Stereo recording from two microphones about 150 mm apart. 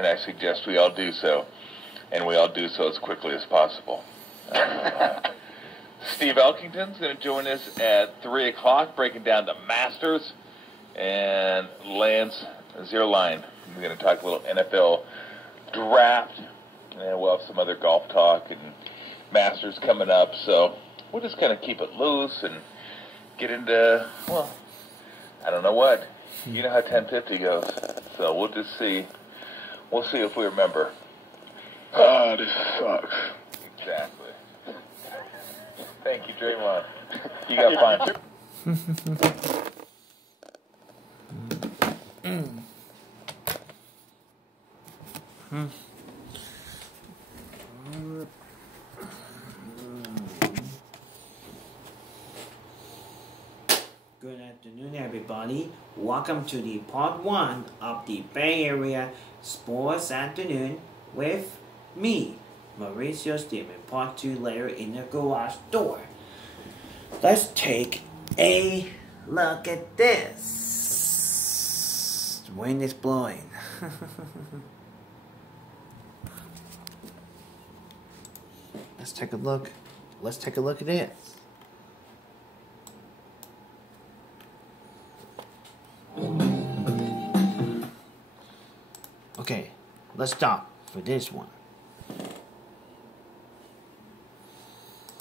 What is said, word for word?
And I suggest we all do so, and we all do so as quickly as possible. Uh, Steve Elkington's going to join us at three o'clock, breaking down the Masters, and Lance Zierlein. We're going to talk a little N F L draft, and we'll have some other golf talk and Masters coming up. So we'll just kind of keep it loose and get into, well, I don't know what. You know how ten fifty goes, so we'll just see. We'll see if we remember. Ah, oh, this sucks. Exactly. Thank you, Draymond. You got fine. Good afternoon, everybody. Welcome to the part one of the Bay Area Sports Afternoon with me, Mauricio Steven. Part two later in the garage door. Let's take a look at this. The wind is blowing. Let's take a look. Let's take a look at this. Okay, let's stop for this one.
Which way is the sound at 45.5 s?
5° left (ahead or behind).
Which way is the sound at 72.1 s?
Centre (ahead or behind).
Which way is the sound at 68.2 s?
25° left (ahead or behind).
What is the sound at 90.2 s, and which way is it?
Speech, 5° left (ahead or behind).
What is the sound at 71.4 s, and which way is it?
Spray, 15° left (ahead or behind).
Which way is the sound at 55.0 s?
Centre (ahead or behind).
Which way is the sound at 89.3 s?
5° left (ahead or behind).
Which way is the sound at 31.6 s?
15° left (ahead or behind).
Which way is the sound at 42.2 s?
25° left (ahead or behind).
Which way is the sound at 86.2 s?
15° right (ahead or behind).